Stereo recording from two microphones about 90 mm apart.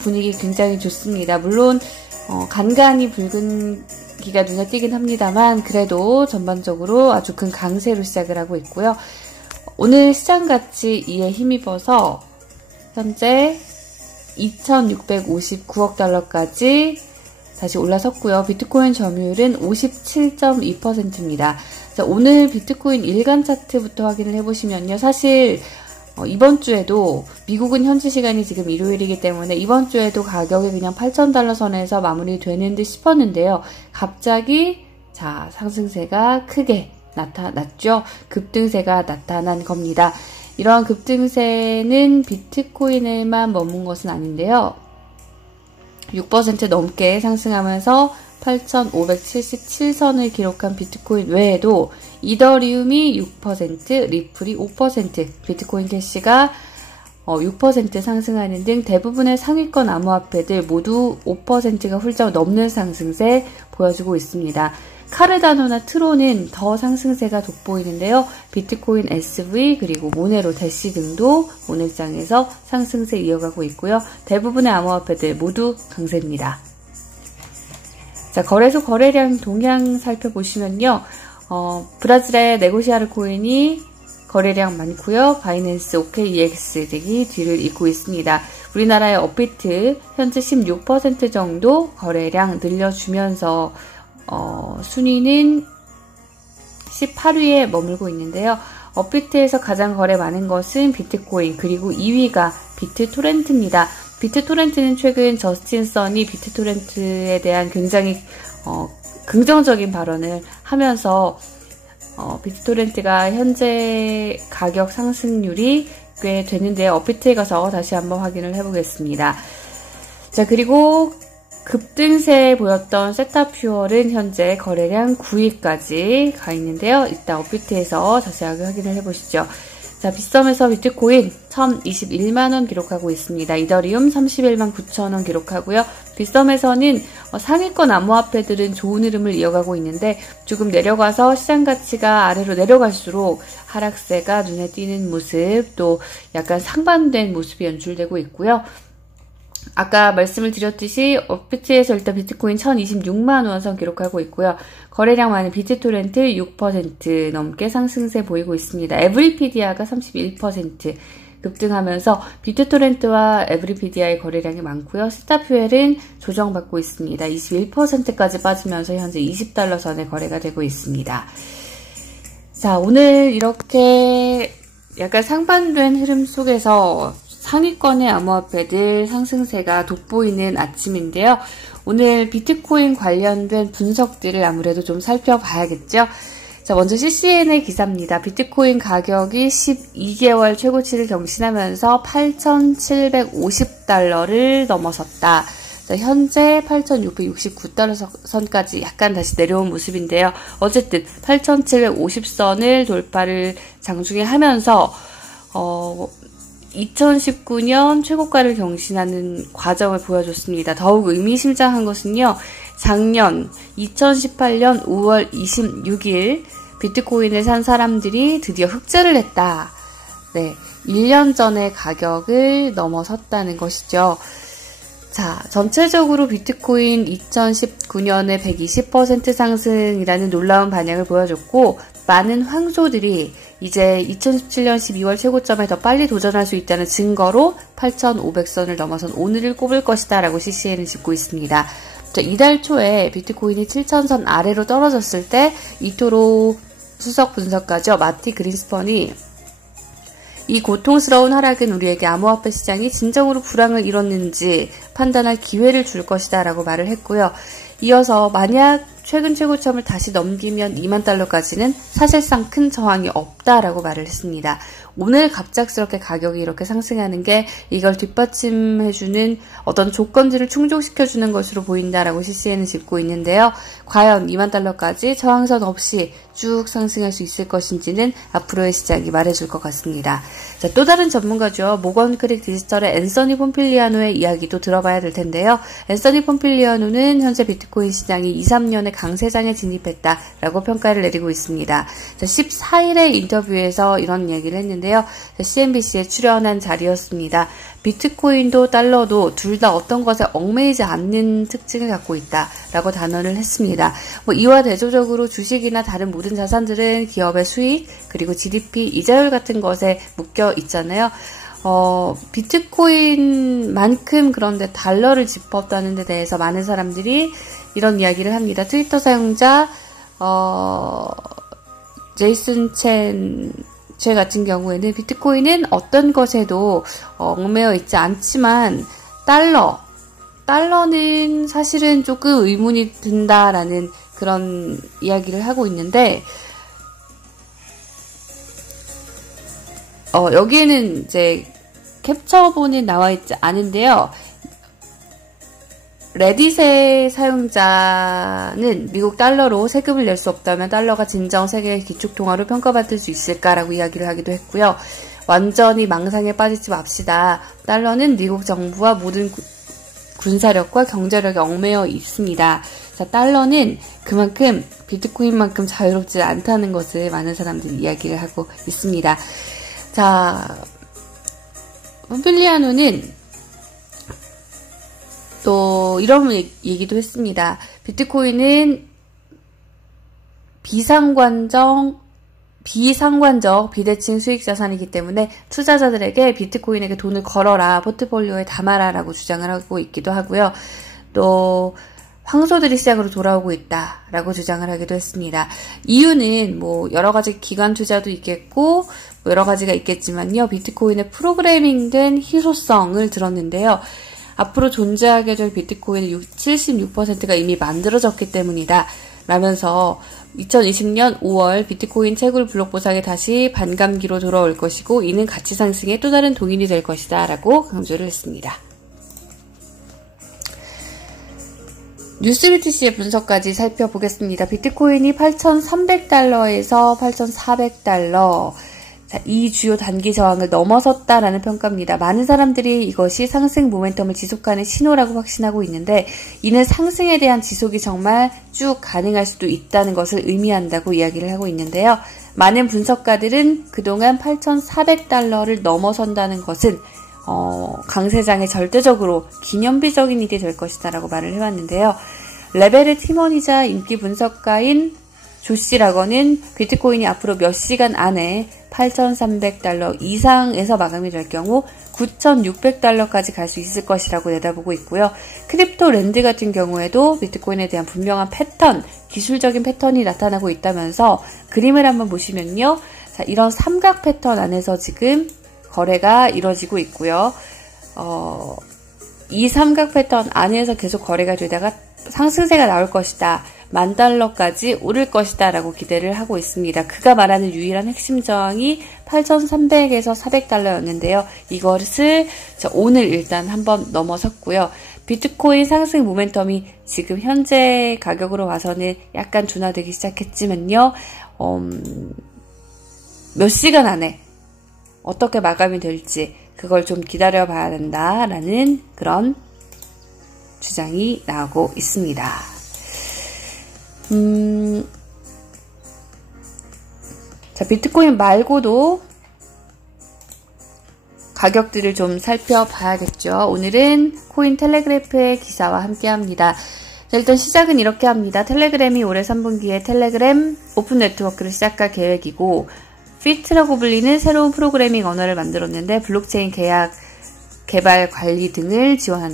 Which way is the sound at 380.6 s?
45° right (ahead or behind).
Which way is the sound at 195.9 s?
50° right (ahead or behind).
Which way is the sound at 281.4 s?
30° right (ahead or behind).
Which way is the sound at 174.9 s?
25° right (ahead or behind).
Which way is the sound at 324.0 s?
50° right (ahead or behind).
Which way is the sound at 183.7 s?
90° right.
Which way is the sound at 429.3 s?
20° right (ahead or behind).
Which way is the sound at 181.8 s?
90° right.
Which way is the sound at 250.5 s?
35° right (ahead or behind).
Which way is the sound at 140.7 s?
10° right (ahead or behind).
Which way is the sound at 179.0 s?
70° right (ahead or behind).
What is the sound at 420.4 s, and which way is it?
Music, 45° right (ahead or behind).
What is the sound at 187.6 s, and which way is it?
A woman's voice, 30° right (ahead or behind).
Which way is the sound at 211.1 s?
30° right (ahead or behind).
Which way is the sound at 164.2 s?
20° right (ahead or behind).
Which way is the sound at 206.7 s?
20° right (ahead or behind).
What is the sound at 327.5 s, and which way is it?
Fart, 45° right (ahead or behind).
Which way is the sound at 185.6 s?
40° right (ahead or behind).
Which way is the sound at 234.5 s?
30° right (ahead or behind).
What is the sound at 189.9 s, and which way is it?
A woman's voice, 25° right (ahead or behind).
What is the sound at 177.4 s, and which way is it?
Speech, 90° right.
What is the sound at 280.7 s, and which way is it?
Speech, 30° right (ahead or behind).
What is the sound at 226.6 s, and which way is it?
A woman's voice, 45° right (ahead or behind).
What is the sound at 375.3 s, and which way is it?
Speech, 70° right (ahead or behind).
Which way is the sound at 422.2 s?
55° right (ahead or behind).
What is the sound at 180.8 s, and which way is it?
Speech, 65° right (ahead or behind).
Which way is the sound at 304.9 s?
45° right (ahead or behind).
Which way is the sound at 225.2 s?
40° right (ahead or behind).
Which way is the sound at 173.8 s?
60° right (ahead or behind).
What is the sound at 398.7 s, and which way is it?
A woman's voice, 55° right (ahead or behind).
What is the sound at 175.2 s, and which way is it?
A woman's voice, 35° right (ahead or behind).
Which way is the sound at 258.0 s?
35° right (ahead or behind).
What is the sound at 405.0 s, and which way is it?
A woman's voice, 80° right.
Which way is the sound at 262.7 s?
30° right (ahead or behind).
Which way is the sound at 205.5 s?
15° right (ahead or behind).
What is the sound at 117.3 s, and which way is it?
A woman's voice, 20° right (ahead or behind).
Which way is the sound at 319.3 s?
45° right (ahead or behind).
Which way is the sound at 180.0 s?
35° right (ahead or behind).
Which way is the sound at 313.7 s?
45° right (ahead or behind).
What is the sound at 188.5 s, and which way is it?
A woman's voice, 55° right (ahead or behind).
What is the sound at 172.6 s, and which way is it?
Speech, 25° right (ahead or behind).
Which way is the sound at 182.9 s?
40° right (ahead or behind).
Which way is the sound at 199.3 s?
20° right (ahead or behind).